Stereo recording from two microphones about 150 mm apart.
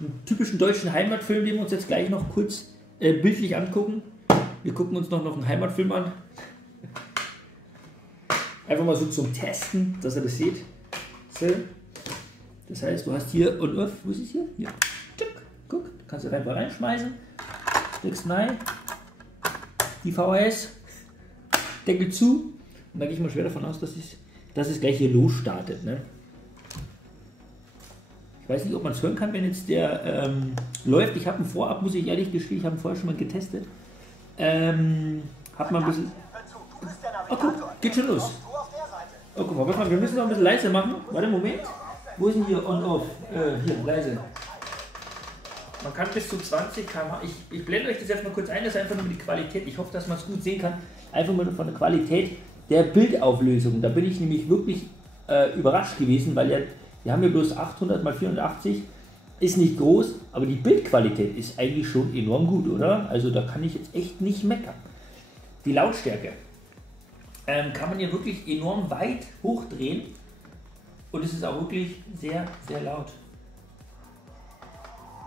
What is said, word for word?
einen typischen deutschen Heimatfilm, den wir uns jetzt gleich noch kurz äh, bildlich angucken. Wir gucken uns noch, noch einen Heimatfilm an. Einfach mal so zum Testen, dass ihr das seht. So. Das heißt, du hast hier und auf, wo ist es hier? Hier. Guck, kannst du einfach reinschmeißen. Steckst rein. Die V H S. Deckel zu. Und dann gehe ich mal schwer davon aus, dass es, dass es gleich hier losstartet. Ne? Ich weiß nicht, ob man es hören kann, wenn jetzt der ähm, läuft. Ich habe ihn vorab, muss ich ehrlich gestehen, ich habe ihn vorher schon mal getestet. Ähm, hat man ein bisschen... Oh, guck, geht schon los. Oh, guck mal, wir müssen noch ein bisschen leise machen. Warte, Moment. Wo ist denn hier on-off? Äh, hier, leise. Man kann bis zu zwanzig Kilometer pro Stunde. Ich, ich blende euch das jetzt mal kurz ein, das ist einfach nur die Qualität. Ich hoffe, dass man es gut sehen kann. Einfach mal von der Qualität der Bildauflösung. Da bin ich nämlich wirklich äh, überrascht gewesen, weil ja, wir haben ja bloß achthundert mal vierundachtzig. Ist nicht groß, aber die Bildqualität ist eigentlich schon enorm gut, oder? Also da kann ich jetzt echt nicht meckern. Die Lautstärke ähm, kann man ja wirklich enorm weit hochdrehen und es ist auch wirklich sehr, sehr laut.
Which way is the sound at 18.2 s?
25° left (ahead or behind).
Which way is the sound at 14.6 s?
20° left (ahead or behind).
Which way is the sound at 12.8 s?
10° left (ahead or behind).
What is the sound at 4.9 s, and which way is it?
Speech, centre (ahead or behind).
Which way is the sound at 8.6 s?
10° left (ahead or behind).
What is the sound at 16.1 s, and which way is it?
Speech, 20° left (ahead or behind).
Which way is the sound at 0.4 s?
15° left (ahead or behind).